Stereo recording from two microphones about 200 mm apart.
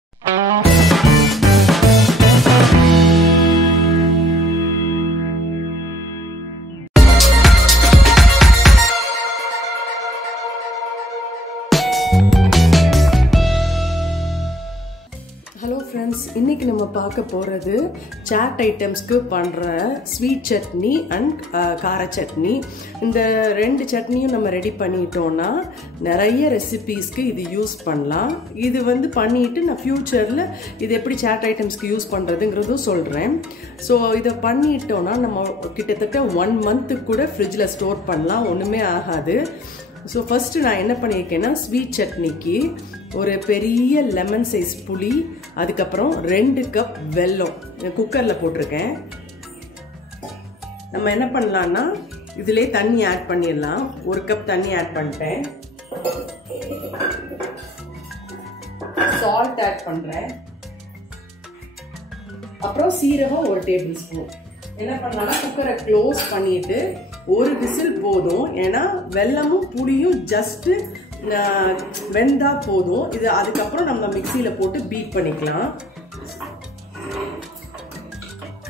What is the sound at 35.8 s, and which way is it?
Speech, 35° left (ahead or behind).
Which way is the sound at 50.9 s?
60° left (ahead or behind).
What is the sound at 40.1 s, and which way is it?
Speech, 45° left (ahead or behind).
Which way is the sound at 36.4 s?
45° left (ahead or behind).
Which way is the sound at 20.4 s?
45° left (ahead or behind).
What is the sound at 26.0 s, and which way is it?
Speech, 45° left (ahead or behind).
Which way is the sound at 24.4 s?
45° left (ahead or behind).